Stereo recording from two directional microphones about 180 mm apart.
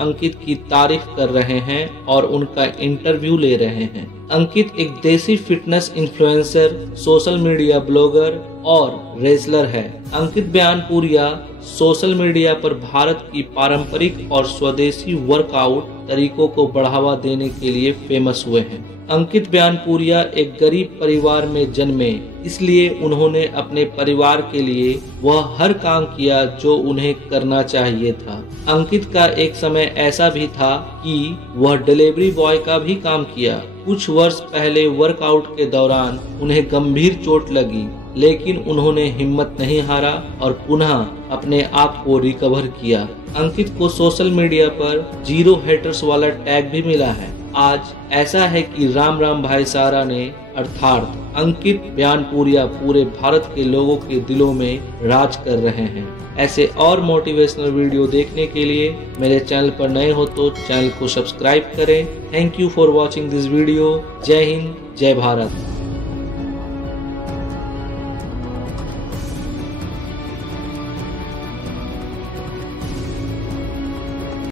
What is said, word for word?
अंकित की तारीफ कर रहे हैं और उनका इंटरव्यू ले रहे हैं। अंकित एक देसी fitness influencer, social media blogger और रेसलर है। अंकित बयानपुरिया सोशल मीडिया पर भारत की पारंपरिक और स्वदेशी वर्कआउट तरीकों को बढ़ावा देने के लिए फेमस हुए हैं। अंकित बयानपुरिया एक गरीब परिवार में जन्मे, इसलिए उन्होंने अपने परिवार के लिए वह हर काम किया जो उन्हें करना चाहिए था। अंकित का एक समय ऐसा भी था कि वह डिलीवरी बॉय का भी काम किया। कुछ वर्ष पहले वर्कआउट के दौरान उन्हें गंभीर चोट लगी, लेकिन उन्होंने हिम्मत नहीं हारा और पुनः अपने आप को रिकवर किया। अंकित को सोशल मीडिया पर जीरो हेटर्स वाला टैग भी मिला है। आज ऐसा है कि राम राम भाई सारा ने अर्थात अंकित बयानपुरिया पूरे भारत के लोगों के दिलों में राज कर रहे हैं। ऐसे और मोटिवेशनल वीडियो देखने के लिए मेरे चैनल पर नए हो तो चैनल को सब्सक्राइब करें। Thank you for watching this video. जय हिंद, जय भारत।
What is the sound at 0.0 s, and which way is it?
A man's voice, 35° left (ahead or behind).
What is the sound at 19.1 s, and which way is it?
A man's voice, 35° left (ahead or behind).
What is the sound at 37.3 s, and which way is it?
A man's voice, 35° left (ahead or behind).